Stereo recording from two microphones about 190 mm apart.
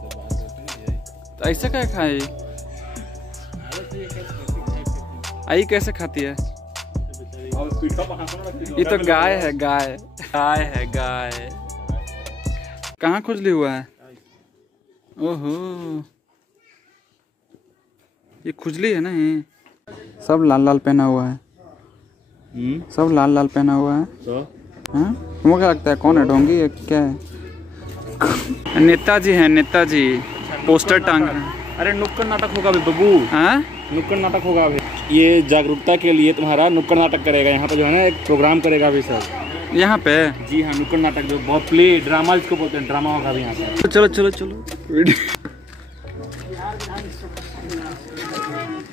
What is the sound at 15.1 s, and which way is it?
Speech, centre (ahead or behind).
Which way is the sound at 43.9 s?
25° right (ahead or behind).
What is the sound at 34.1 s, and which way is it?
Speech, 50° right (ahead or behind).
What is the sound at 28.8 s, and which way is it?
Speech, 10° right (ahead or behind).